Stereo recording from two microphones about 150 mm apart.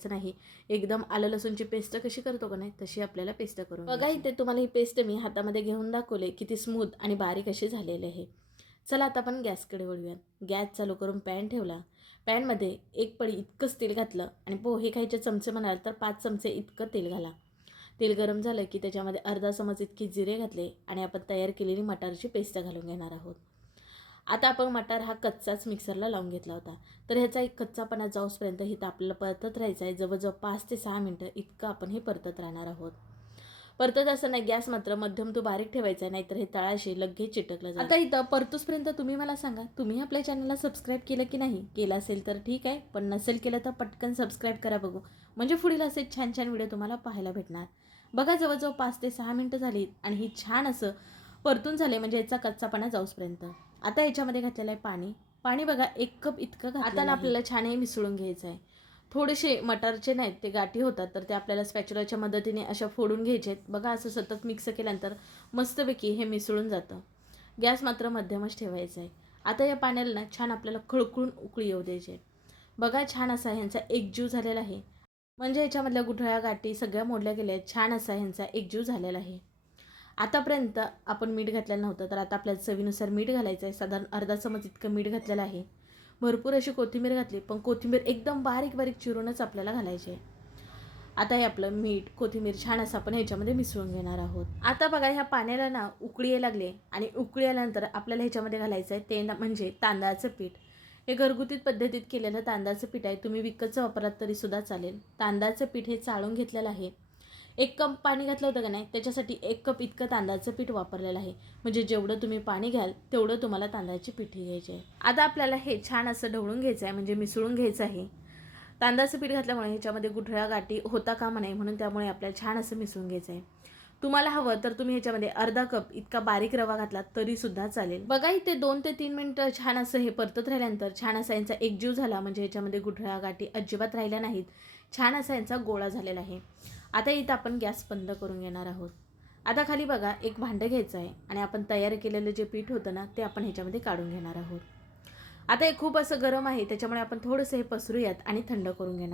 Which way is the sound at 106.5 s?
30° left (ahead or behind).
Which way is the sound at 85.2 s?
25° left (ahead or behind).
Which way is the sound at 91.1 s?
25° left (ahead or behind).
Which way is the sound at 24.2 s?
30° left (ahead or behind).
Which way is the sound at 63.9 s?
25° left (ahead or behind).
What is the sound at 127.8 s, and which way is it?
A woman's voice, 20° left (ahead or behind).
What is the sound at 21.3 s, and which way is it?
A woman's voice, 30° left (ahead or behind).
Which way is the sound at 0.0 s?
25° left (ahead or behind).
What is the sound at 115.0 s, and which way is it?
A woman's voice, 20° left (ahead or behind).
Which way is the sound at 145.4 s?
20° left (ahead or behind).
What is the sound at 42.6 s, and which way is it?
A woman's voice, 30° left (ahead or behind).